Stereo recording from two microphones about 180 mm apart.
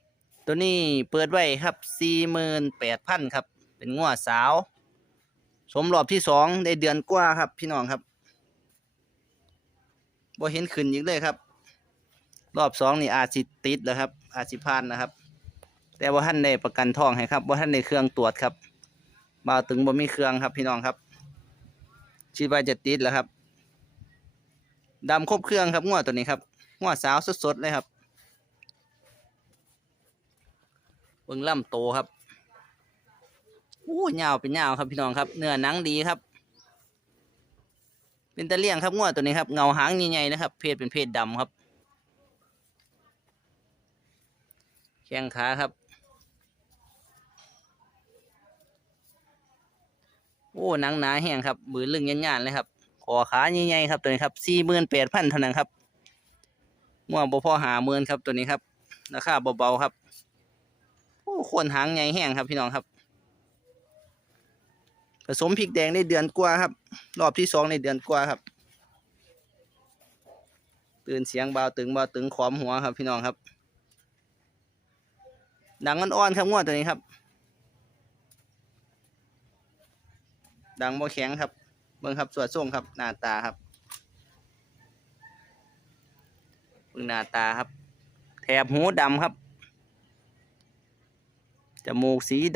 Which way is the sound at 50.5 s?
10° left (ahead or behind).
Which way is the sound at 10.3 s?
Centre (ahead or behind).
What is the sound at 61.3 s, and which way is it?
Speech, 5° left (ahead or behind).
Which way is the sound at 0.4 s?
5° left (ahead or behind).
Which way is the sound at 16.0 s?
20° left (ahead or behind).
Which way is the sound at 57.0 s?
Centre (ahead or behind).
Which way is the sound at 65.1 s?
5° left (ahead or behind).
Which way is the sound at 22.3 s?
5° left (ahead or behind).